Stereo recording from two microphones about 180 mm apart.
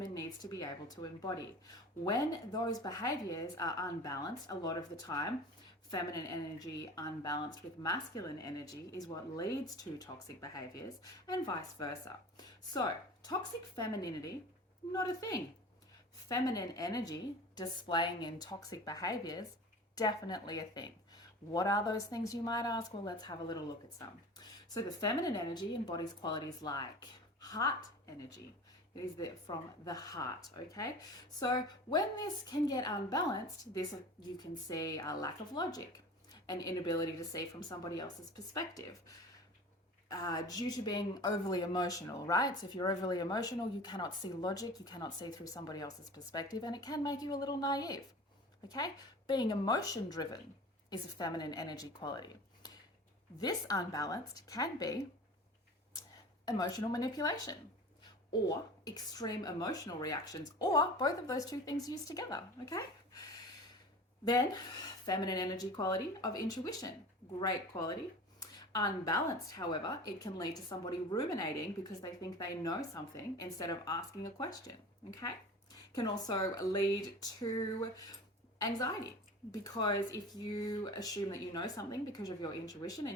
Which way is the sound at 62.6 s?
20° left (ahead or behind).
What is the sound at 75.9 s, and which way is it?
Speech, 20° left (ahead or behind).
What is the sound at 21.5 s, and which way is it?
Speech, 20° left (ahead or behind).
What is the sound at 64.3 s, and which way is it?
Speech, 20° left (ahead or behind).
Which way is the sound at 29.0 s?
20° left (ahead or behind).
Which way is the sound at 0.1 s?
20° left (ahead or behind).